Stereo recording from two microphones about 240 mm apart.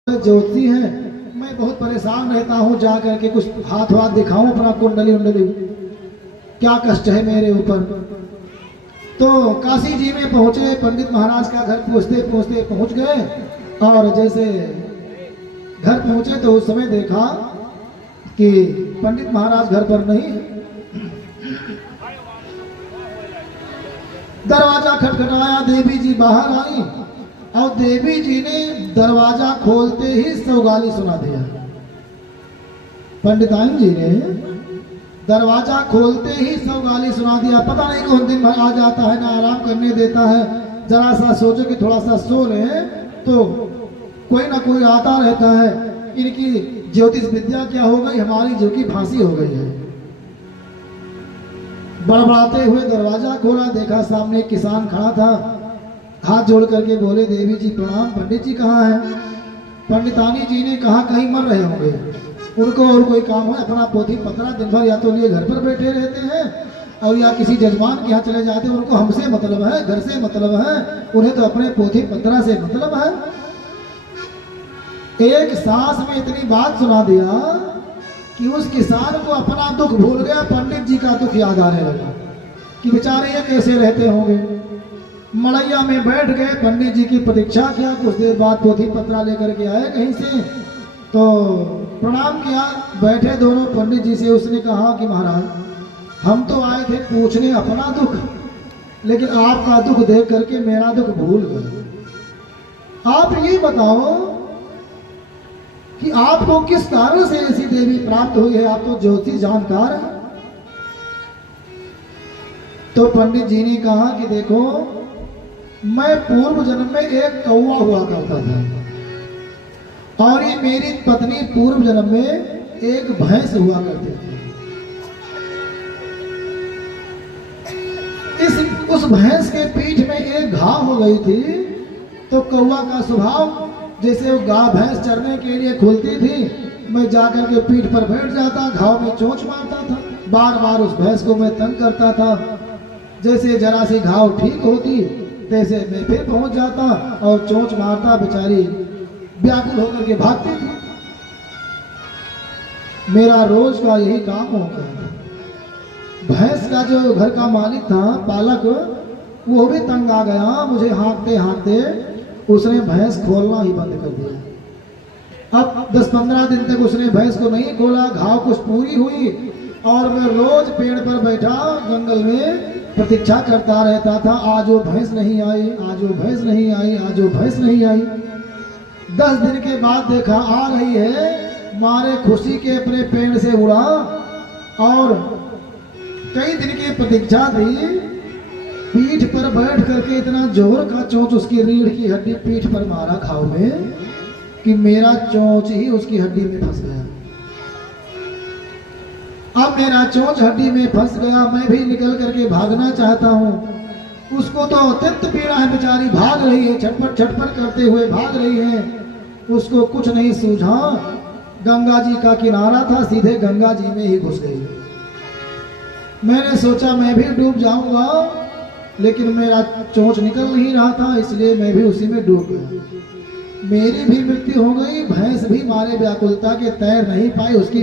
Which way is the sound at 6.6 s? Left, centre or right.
Centre.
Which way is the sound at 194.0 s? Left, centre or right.
Centre.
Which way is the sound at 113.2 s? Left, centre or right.
Centre.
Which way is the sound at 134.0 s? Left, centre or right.
Centre.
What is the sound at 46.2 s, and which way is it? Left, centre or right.
Speech, centre.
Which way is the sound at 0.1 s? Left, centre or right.
Centre.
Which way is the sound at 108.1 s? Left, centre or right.
Centre.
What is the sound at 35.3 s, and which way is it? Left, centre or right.
A man's voice, centre.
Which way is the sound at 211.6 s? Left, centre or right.
Centre.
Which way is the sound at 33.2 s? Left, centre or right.
Centre.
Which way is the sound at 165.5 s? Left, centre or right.
Centre.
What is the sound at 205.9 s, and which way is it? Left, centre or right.
Speech, centre.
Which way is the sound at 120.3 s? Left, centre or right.
Centre.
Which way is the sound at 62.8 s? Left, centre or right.
Left.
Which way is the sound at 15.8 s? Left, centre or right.
Centre.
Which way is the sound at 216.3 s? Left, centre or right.
Centre.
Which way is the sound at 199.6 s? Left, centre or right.
Centre.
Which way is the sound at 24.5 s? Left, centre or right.
Centre.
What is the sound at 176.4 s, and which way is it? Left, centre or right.
A man's voice, centre.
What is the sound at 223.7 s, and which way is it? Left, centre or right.
Speech, centre.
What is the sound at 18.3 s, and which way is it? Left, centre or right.
Speech, centre.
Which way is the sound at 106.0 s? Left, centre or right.
Centre.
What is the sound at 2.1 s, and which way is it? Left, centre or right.
Speech, centre.